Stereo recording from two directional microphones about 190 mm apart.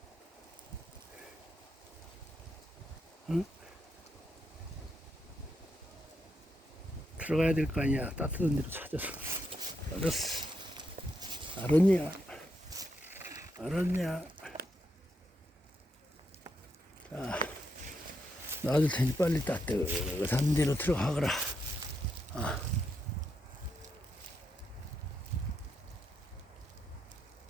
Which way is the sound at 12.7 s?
20° right (ahead or behind).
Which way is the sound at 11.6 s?
10° left (ahead or behind).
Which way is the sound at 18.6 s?
5° left (ahead or behind).